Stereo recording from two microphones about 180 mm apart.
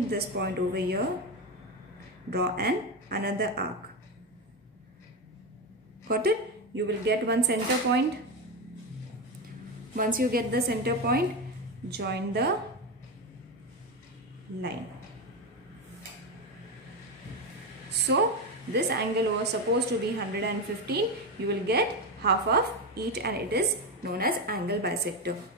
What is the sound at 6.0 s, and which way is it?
A woman's voice, 55° right (ahead or behind).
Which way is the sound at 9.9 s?
50° right (ahead or behind).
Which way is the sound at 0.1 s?
60° right (ahead or behind).